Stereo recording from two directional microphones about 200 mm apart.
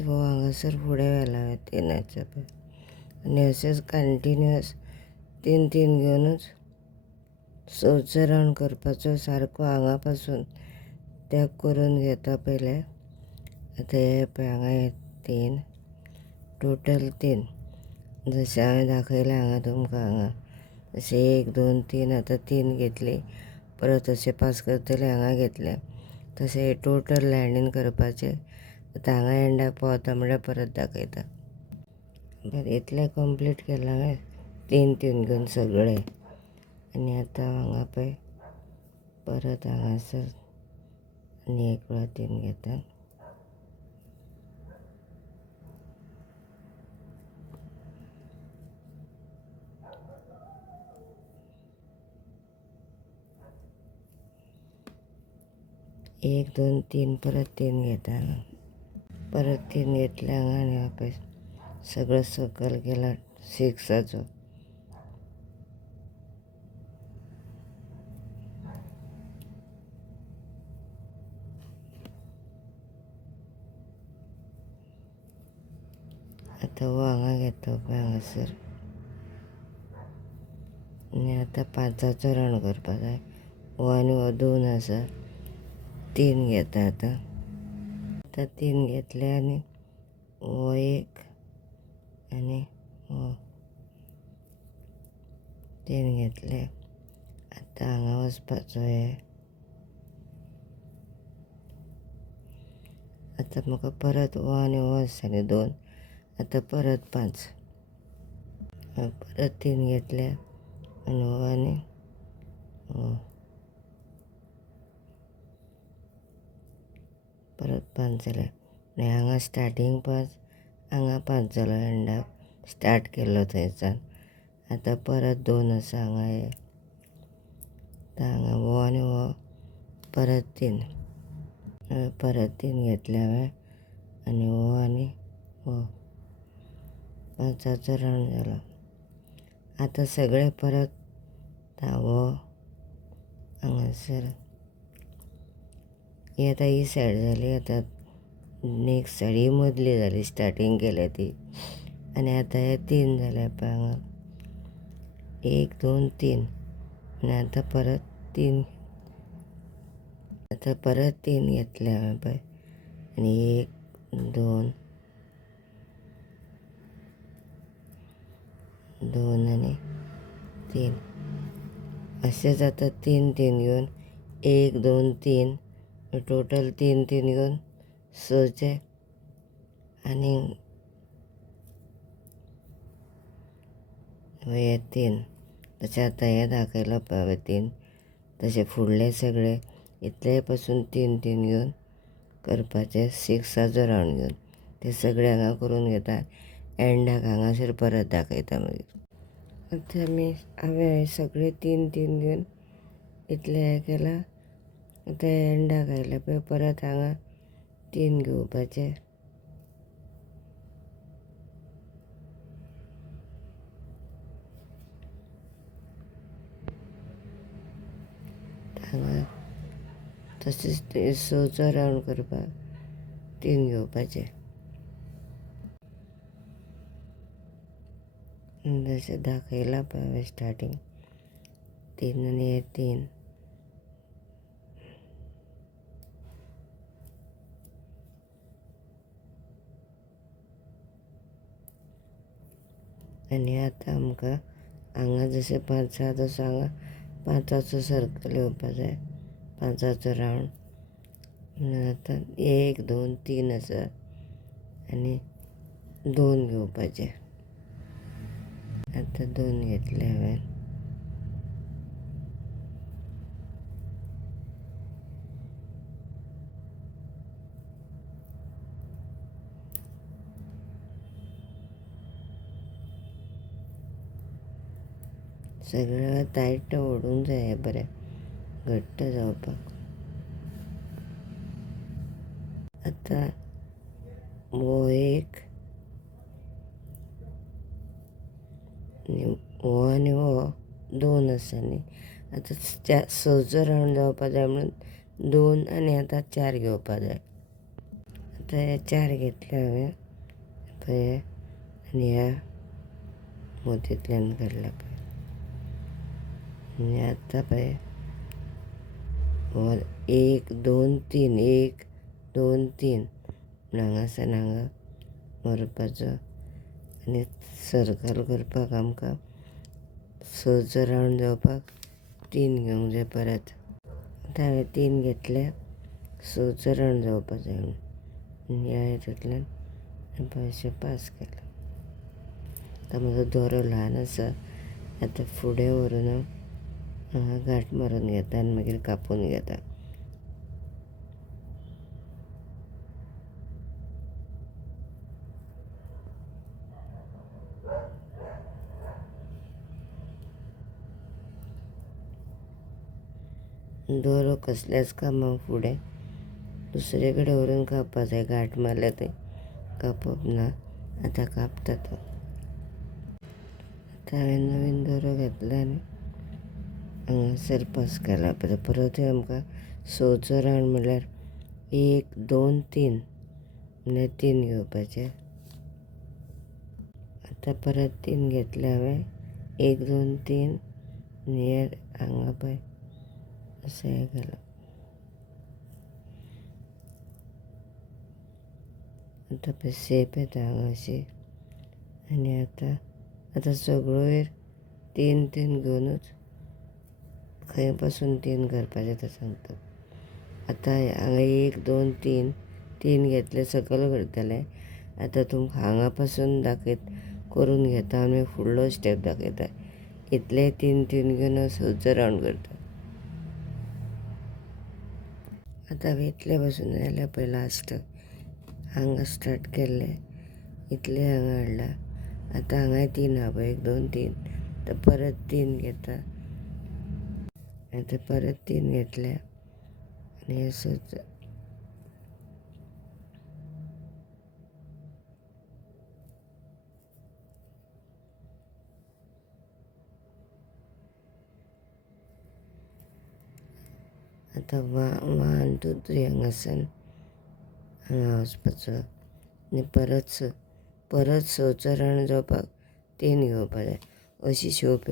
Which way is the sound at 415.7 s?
45° left (ahead or behind).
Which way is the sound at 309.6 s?
45° left (ahead or behind).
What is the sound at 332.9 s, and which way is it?
Speech, 40° left (ahead or behind).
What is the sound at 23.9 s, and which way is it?
Speech, 50° left (ahead or behind).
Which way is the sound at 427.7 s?
45° left (ahead or behind).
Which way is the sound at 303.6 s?
45° left (ahead or behind).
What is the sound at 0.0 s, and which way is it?
Speech, 45° left (ahead or behind).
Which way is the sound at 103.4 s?
40° left (ahead or behind).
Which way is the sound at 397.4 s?
40° left (ahead or behind).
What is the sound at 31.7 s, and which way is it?
Biting, 50° left (ahead or behind).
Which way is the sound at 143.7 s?
35° left (ahead or behind).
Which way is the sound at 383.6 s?
40° left (ahead or behind).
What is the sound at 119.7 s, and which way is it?
Speech, 40° left (ahead or behind).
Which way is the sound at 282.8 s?
40° left (ahead or behind).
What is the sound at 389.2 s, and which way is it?
Speech, 40° left (ahead or behind).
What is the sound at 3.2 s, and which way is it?
Speech, 45° left (ahead or behind).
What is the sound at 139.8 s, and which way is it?
Speech, 40° left (ahead or behind).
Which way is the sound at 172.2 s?
40° left (ahead or behind).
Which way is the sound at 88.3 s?
40° left (ahead or behind).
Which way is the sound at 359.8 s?
40° left (ahead or behind).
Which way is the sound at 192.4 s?
40° left (ahead or behind).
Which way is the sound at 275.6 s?
40° left (ahead or behind).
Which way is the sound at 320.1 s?
45° left (ahead or behind).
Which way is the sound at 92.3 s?
40° left (ahead or behind).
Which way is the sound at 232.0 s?
40° left (ahead or behind).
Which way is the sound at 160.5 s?
40° left (ahead or behind).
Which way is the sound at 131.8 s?
40° left (ahead or behind).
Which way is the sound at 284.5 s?
40° left (ahead or behind).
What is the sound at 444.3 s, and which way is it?
Speech, 50° left (ahead or behind).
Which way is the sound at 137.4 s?
40° left (ahead or behind).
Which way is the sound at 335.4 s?
40° left (ahead or behind).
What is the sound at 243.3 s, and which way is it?
Speech, 40° left (ahead or behind).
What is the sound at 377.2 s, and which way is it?
Speech, 40° left (ahead or behind).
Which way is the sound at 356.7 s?
40° left (ahead or behind).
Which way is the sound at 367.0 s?
40° left (ahead or behind).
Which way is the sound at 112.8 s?
35° left (ahead or behind).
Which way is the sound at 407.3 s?
40° left (ahead or behind).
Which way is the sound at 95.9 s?
40° left (ahead or behind).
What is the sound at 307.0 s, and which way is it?
Speech, 45° left (ahead or behind).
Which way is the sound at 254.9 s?
40° left (ahead or behind).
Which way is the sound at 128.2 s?
40° left (ahead or behind).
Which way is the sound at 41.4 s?
35° left (ahead or behind).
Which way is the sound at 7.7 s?
45° left (ahead or behind).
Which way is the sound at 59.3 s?
40° left (ahead or behind).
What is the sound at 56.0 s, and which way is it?
Speech, 40° left (ahead or behind).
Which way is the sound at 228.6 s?
40° left (ahead or behind).